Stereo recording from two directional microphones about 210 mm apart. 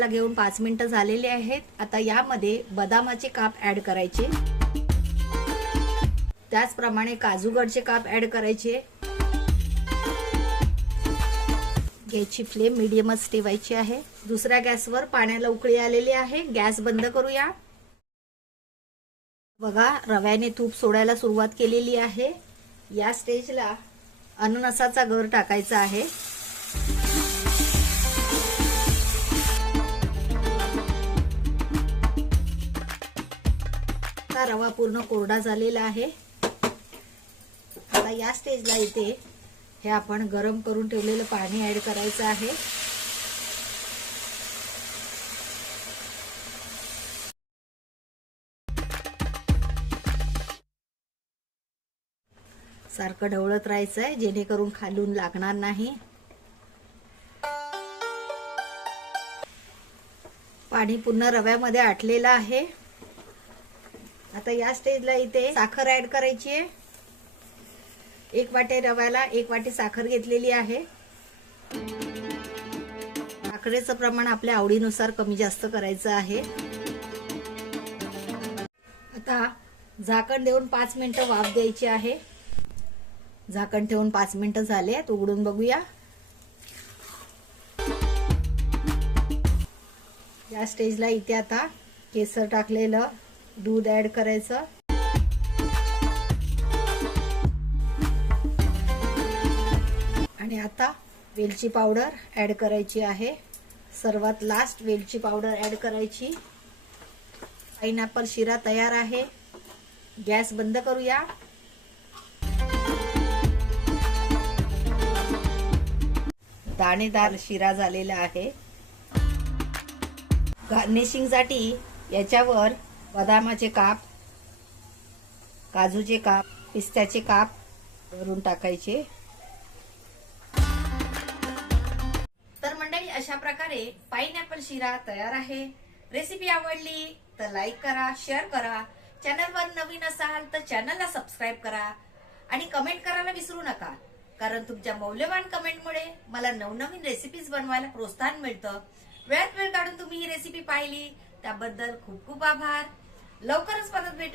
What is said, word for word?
घेऊन पाच मिनिटं झालेले आहेत. आता यामध्ये बदामाचे काप ऍड करायचे, त्याचप्रमाणे काजूगरचे काप ऍड करायचे. गॅसची फ्लेम मीडियमच ठेवायची आहे. दुसऱ्या गॅसवर पाण्याला उकळी आलेली आहे. गॅस बंद करूया. बघा रव्याने तूप सोडायला सुरुवात केलेली आहे. या स्टेजला अननसाचा गर टाकायचा आहे. रवा पूर्ण कोरडा झालेला आहे. आता या स्टेजला इथे हे आपण गरम करून ठेवलेलं पाणी ऍड करायचं आहे. सारखं ढवळत राहायचंय जेणेकरून खालून लागणार नाही. पाणी पूर्ण रव्यामध्ये आटलेलं आहे. आता या स्टेजला इथे साखर ऍड करायची आहे. एक वाटी रव्याला एक वाटी साखर घेतलेली आहे. साखरेचं प्रमाण आपल्या आवडीनुसार कमी जास्त करायचं आहे. आता झाकण देऊन पाच मिनिटं वाफ द्यायची आहे. झाकण ठेवून पाच मिनिटं झाले, उघडून बघूया. या स्टेजला इथे आता केसर टाकलेलं दूध ऍड करायचं. आणि आता वेलची पावडर ऍड करायची आहे. सर्वात लास्ट वेलची पावडर ऍड करायची. पाइनएप्पल शिरा तयार आहे. गॅस बंद करूया. दाणेदार शिरा झालेला आहे. गार्निशिंगसाठी याच्यावर बदामाचे काप, काजूचे काप, पिस्त्याचे काप वरून टाकायचे. तर मंडळी अशा प्रकारे पाइनएप्पल शिरा तयार आहे. रेसिपी आवडली तर लाईक करा, शेअर करा. चॅनलवर नवीन असाल तर चॅनलला सबस्क्राईब करा आणि कमेंट करायला विसरू नका, कारण तुमच्या मौल्यवान कमेंटमुळे मला नवनवीन रेसिपीज बनवायला प्रोत्साहन मिळतं. वेळात वेळ काढून तुम्ही ही रेसिपी पाहिली त्याबद्दल खूप खूप आभार. लवकरच परत भेटू.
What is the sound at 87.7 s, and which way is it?
Music, centre (ahead or behind).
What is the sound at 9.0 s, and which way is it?
Music, centre (ahead or behind).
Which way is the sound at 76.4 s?
Centre (ahead or behind).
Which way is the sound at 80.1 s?
50° right (ahead or behind).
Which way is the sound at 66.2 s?
45° right (ahead or behind).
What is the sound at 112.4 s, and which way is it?
Music, centre (ahead or behind).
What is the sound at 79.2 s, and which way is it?
Music, 45° right (ahead or behind).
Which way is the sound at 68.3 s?
45° right (ahead or behind).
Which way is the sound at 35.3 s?
55° right (ahead or behind).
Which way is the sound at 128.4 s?
45° right (ahead or behind).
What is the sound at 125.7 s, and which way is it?
A woman's voice, 45° right (ahead or behind).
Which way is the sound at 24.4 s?
45° right (ahead or behind).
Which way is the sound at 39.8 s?
50° right (ahead or behind).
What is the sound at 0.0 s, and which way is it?
A woman's voice, 45° right (ahead or behind).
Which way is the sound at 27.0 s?
Centre (ahead or behind).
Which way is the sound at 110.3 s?
45° right (ahead or behind).